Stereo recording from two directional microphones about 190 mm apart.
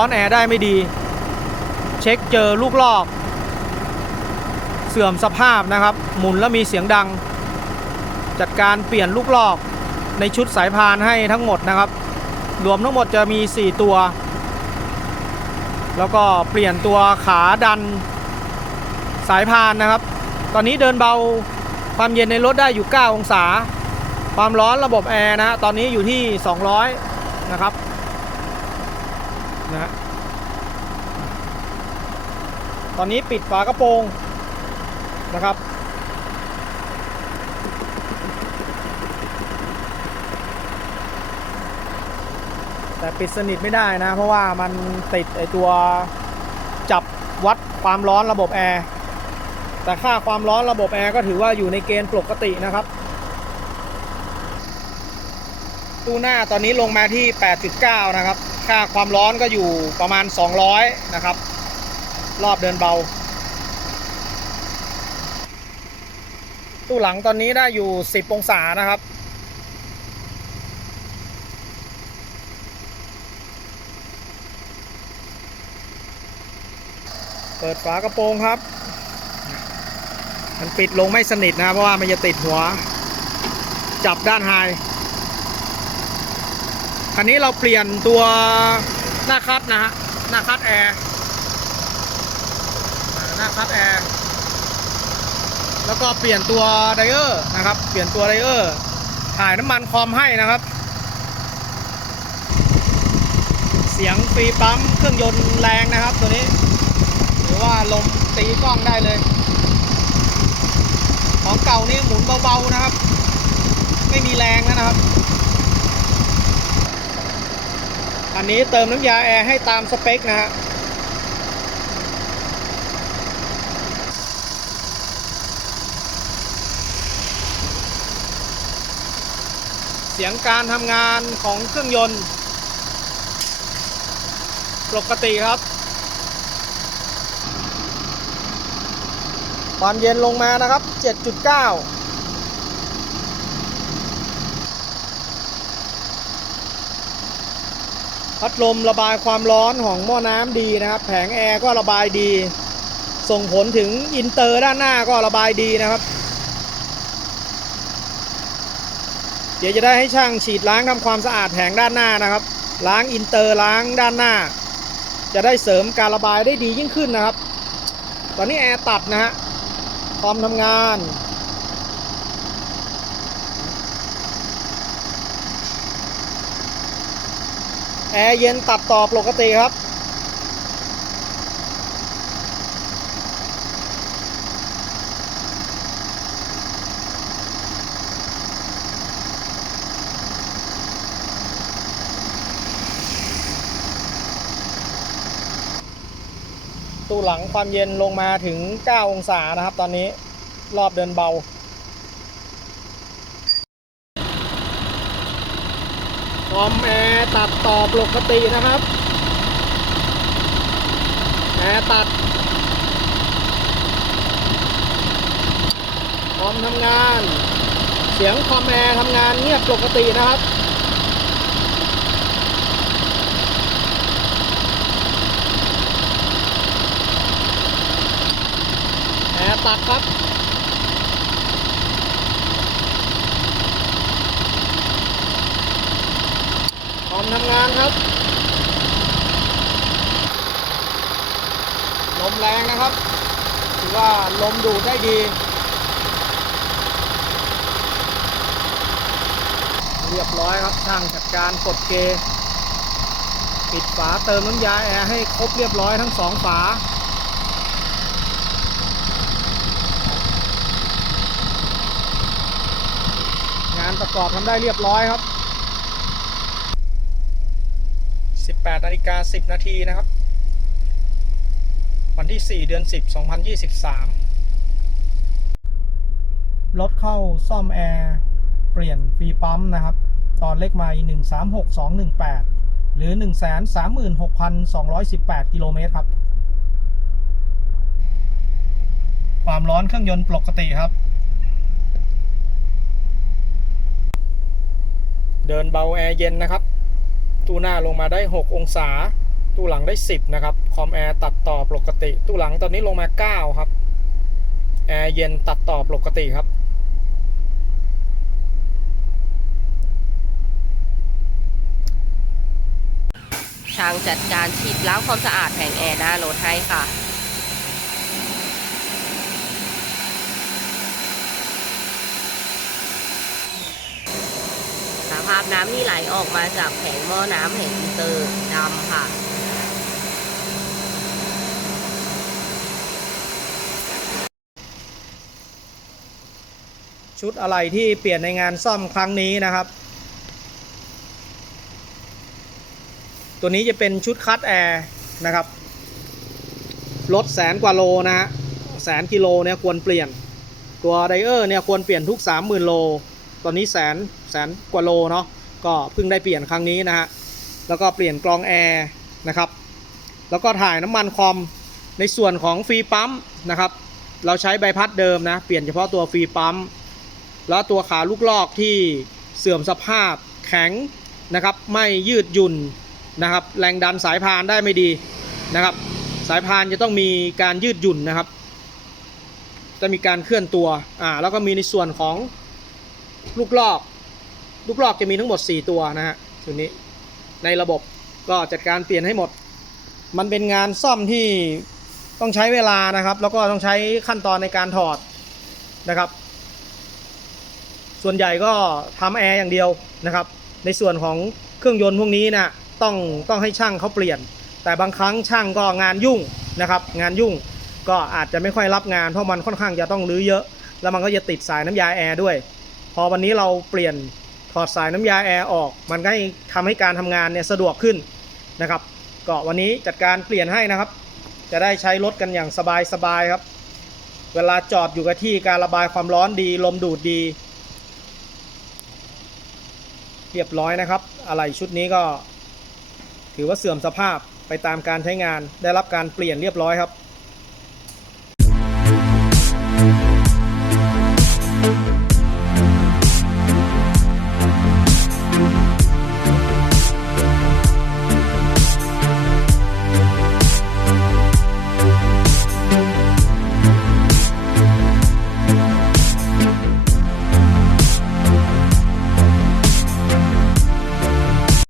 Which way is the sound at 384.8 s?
15° left (ahead or behind).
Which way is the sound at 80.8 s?
15° left (ahead or behind).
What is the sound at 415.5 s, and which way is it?
Speech, 10° left (ahead or behind).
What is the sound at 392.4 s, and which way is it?
Speech, 10° left (ahead or behind).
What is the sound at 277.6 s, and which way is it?
Speech, 30° left (ahead or behind).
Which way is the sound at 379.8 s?
20° left (ahead or behind).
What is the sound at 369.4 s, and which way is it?
Speech, 15° left (ahead or behind).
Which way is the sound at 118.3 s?
20° left (ahead or behind).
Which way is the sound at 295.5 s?
20° left (ahead or behind).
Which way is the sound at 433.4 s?
10° left (ahead or behind).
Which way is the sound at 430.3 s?
10° left (ahead or behind).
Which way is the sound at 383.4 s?
20° left (ahead or behind).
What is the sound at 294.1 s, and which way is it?
Vehicle, centre (ahead or behind).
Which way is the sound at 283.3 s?
35° left (ahead or behind).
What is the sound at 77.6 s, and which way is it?
Speech, 10° left (ahead or behind).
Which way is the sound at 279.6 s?
35° left (ahead or behind).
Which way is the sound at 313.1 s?
Centre (ahead or behind).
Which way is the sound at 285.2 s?
35° left (ahead or behind).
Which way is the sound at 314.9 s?
Centre (ahead or behind).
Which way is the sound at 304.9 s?
20° left (ahead or behind).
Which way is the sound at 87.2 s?
20° left (ahead or behind).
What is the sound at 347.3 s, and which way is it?
Speech, 15° left (ahead or behind).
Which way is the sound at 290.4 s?
15° left (ahead or behind).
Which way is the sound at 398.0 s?
10° left (ahead or behind).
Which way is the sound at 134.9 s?
5° left (ahead or behind).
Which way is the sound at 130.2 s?
5° left (ahead or behind).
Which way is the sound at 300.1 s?
25° left (ahead or behind).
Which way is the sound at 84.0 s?
15° left (ahead or behind).